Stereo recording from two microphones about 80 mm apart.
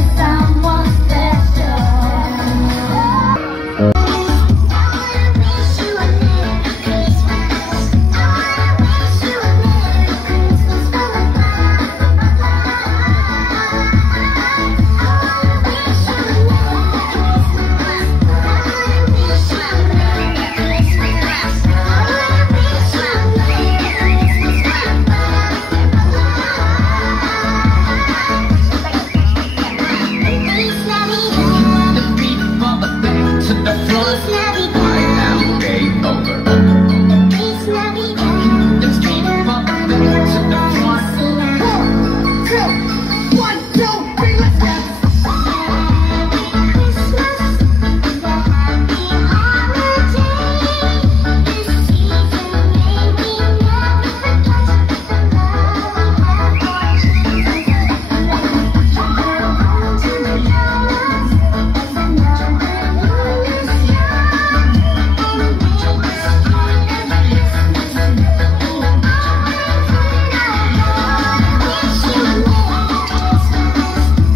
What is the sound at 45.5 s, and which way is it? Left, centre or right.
Music, centre.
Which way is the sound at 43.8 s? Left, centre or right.
Right.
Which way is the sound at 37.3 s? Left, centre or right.
Centre.